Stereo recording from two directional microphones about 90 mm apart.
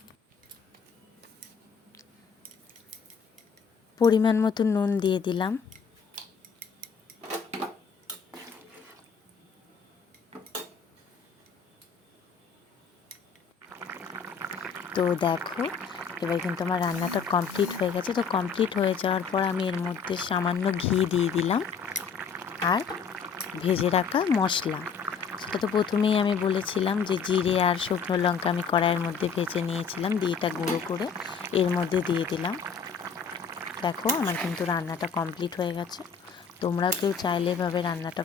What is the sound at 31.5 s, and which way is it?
Speech, 75° left (ahead or behind).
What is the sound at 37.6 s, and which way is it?
Speech, 55° left (ahead or behind).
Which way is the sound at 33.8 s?
65° left (ahead or behind).